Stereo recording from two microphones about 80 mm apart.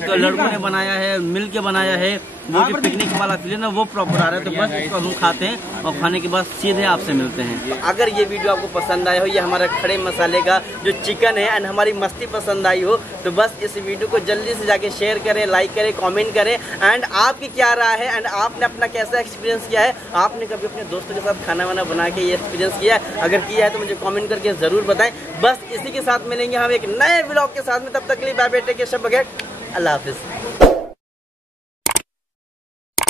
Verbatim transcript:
तो लड़कों ने बनाया है, मिल के बनाया है, वो जो पिकनिक वाला फील है ना वो प्रॉपर आ रहा है। तो बस इसको हम खाते हैं और खाने के बाद सीधे आपसे मिलते हैं। अगर ये वीडियो आपको पसंद आया हो, ये हमारा खड़े मसाले का जो चिकन है एंड हमारी मस्ती पसंद आई हो, तो बस इस वीडियो को जल्दी से जाके शेयर करें, लाइक करें, कमेंट करें। एंड आपकी क्या राय है एंड आपने अपना कैसा एक्सपीरियंस किया है, आपने कभी अपने दोस्तों के साथ खाना वाना बना के ये एक्सपीरियंस किया है? अगर किया है तो मुझे कमेंट करके जरूर बताएं। बस इसी के साथ मिलेंगे हम एक नए व्लॉग के साथ में। तब तक के लिए बाय बाय, टेक केयर, शब बगैर, अल्लाह हाफिज।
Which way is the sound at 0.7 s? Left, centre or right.
Centre.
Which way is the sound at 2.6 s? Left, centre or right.
Left.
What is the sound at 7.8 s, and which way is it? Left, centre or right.
Speech, centre.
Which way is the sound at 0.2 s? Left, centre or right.
Left.